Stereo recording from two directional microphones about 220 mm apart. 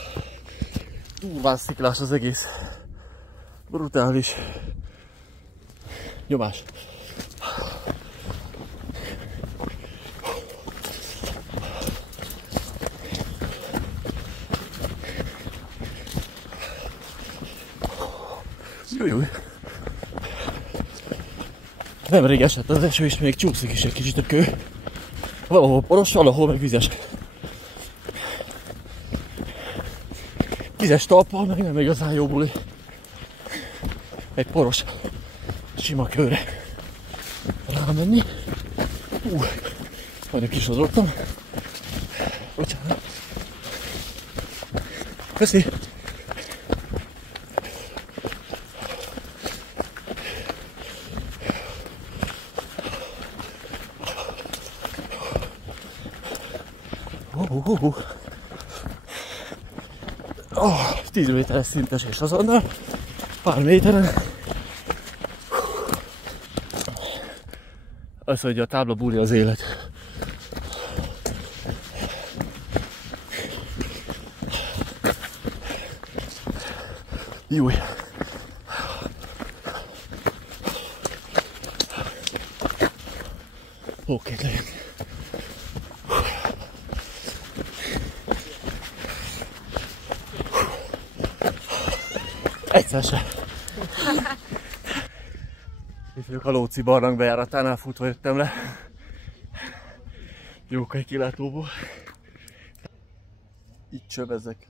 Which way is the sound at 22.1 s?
30° right (ahead or behind).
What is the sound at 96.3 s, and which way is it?
Speech, 10° right (ahead or behind).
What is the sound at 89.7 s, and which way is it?
Walk, 35° left (ahead or behind).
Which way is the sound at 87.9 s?
40° left (ahead or behind).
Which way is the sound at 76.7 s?
10° right (ahead or behind).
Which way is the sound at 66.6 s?
50° left (ahead or behind).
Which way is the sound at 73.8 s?
50° left (ahead or behind).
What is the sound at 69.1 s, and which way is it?
Speech, 30° right (ahead or behind).